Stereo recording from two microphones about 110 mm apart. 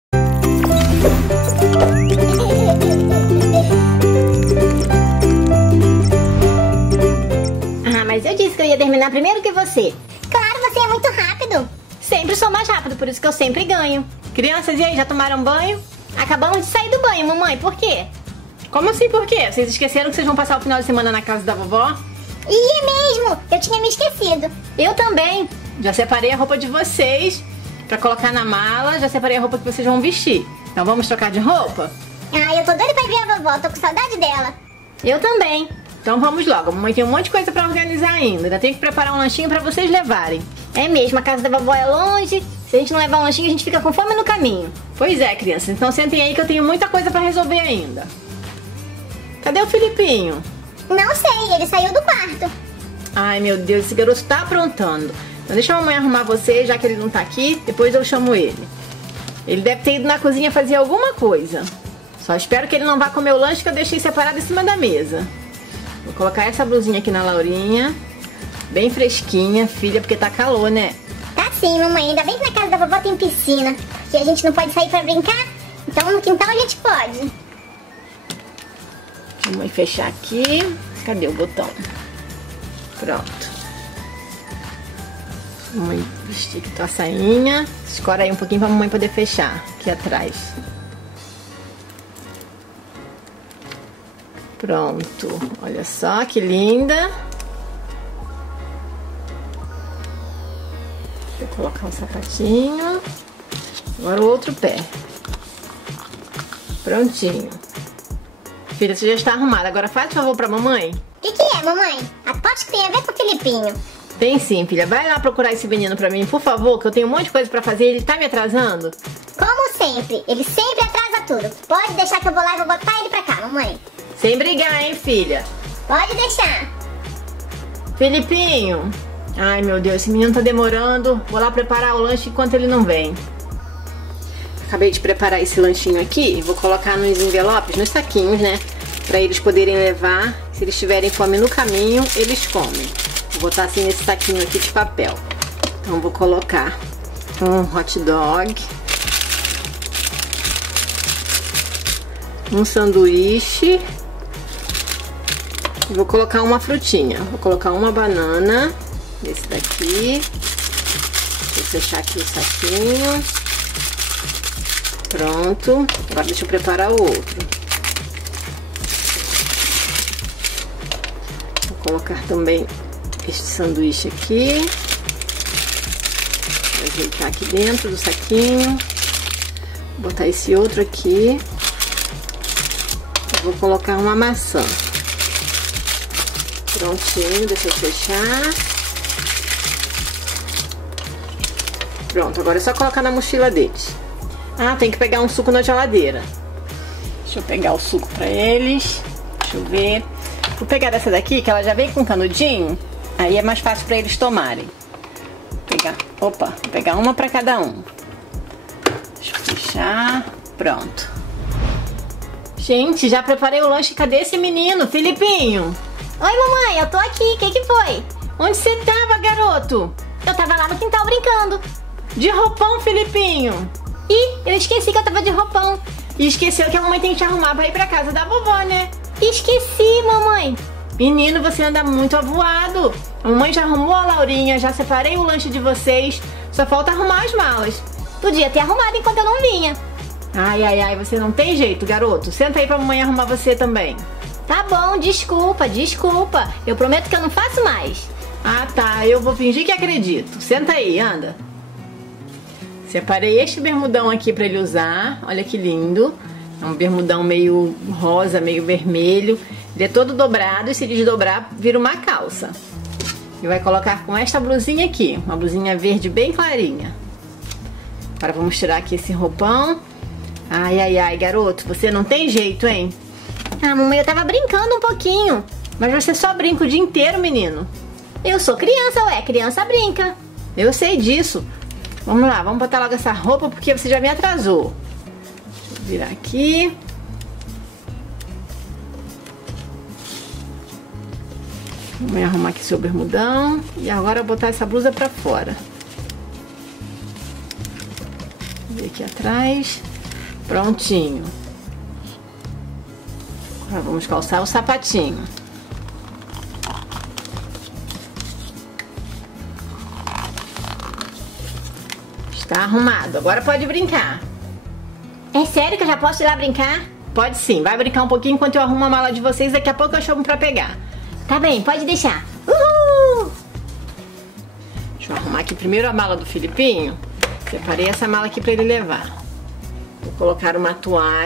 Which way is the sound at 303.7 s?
40° right (ahead or behind).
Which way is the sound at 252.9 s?
40° right (ahead or behind).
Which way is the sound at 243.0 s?
30° right (ahead or behind).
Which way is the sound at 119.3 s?
30° right (ahead or behind).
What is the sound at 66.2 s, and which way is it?
A woman's voice, 40° right (ahead or behind).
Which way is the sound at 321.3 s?
40° right (ahead or behind).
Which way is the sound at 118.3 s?
45° right (ahead or behind).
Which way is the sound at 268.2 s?
40° right (ahead or behind).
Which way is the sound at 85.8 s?
40° right (ahead or behind).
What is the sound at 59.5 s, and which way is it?
A woman's voice, 35° right (ahead or behind).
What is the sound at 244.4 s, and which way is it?
A woman's voice, 40° right (ahead or behind).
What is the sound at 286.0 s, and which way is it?
Speech, 35° right (ahead or behind).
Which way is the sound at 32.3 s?
30° right (ahead or behind).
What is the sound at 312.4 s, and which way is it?
Speech, 40° right (ahead or behind).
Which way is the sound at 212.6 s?
45° right (ahead or behind).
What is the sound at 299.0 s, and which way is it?
Speech, 40° right (ahead or behind).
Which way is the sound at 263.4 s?
40° right (ahead or behind).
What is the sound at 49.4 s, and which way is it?
A woman's voice, 40° right (ahead or behind).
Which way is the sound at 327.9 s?
75° right (ahead or behind).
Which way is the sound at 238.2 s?
35° right (ahead or behind).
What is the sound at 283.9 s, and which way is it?
Speech, 35° right (ahead or behind).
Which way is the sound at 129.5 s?
30° right (ahead or behind).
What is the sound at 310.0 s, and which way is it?
Music, 5° right (ahead or behind).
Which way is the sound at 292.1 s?
40° right (ahead or behind).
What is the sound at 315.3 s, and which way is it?
Speech, 35° right (ahead or behind).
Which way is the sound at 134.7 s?
35° right (ahead or behind).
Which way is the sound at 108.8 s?
40° right (ahead or behind).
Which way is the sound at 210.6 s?
30° right (ahead or behind).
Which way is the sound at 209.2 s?
25° right (ahead or behind).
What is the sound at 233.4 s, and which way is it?
A woman's voice, 60° right (ahead or behind).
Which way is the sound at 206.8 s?
25° right (ahead or behind).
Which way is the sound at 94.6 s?
35° right (ahead or behind).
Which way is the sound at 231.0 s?
45° right (ahead or behind).